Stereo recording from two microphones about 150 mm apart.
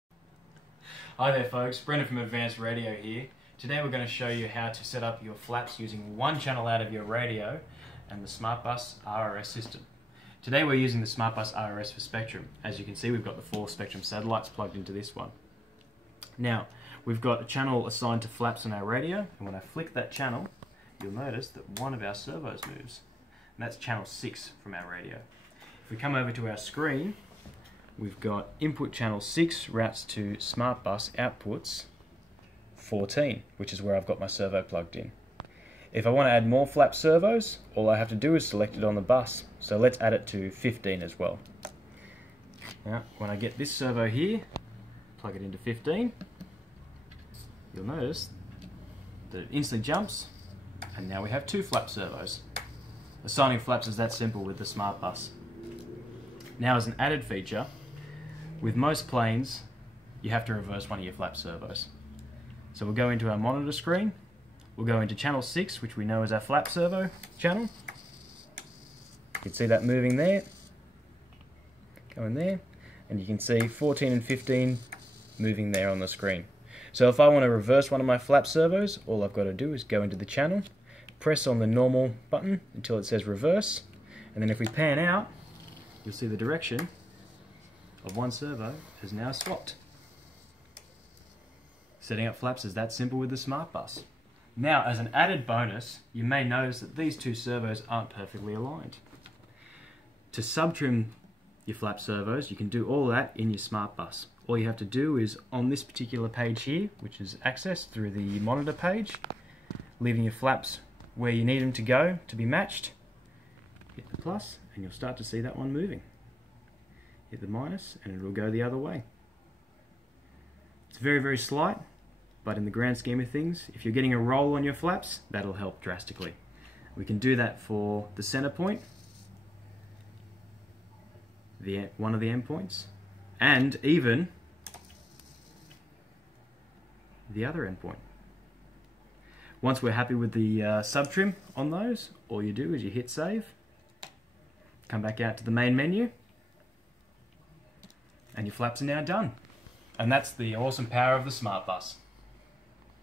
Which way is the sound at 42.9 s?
20° right (ahead or behind).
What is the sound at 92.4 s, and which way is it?
Speech, 20° right (ahead or behind).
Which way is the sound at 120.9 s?
10° right (ahead or behind).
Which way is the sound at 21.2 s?
10° left (ahead or behind).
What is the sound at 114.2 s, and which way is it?
Speech, 10° right (ahead or behind).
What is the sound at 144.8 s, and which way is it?
Speech, 10° right (ahead or behind).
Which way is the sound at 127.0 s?
20° right (ahead or behind).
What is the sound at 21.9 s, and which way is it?
Speech, 5° left (ahead or behind).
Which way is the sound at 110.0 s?
10° right (ahead or behind).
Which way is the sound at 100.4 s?
5° right (ahead or behind).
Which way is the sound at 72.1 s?
Centre (ahead or behind).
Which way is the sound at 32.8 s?
5° right (ahead or behind).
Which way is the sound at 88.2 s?
10° right (ahead or behind).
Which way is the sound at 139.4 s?
10° right (ahead or behind).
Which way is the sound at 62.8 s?
5° right (ahead or behind).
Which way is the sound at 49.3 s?
25° right (ahead or behind).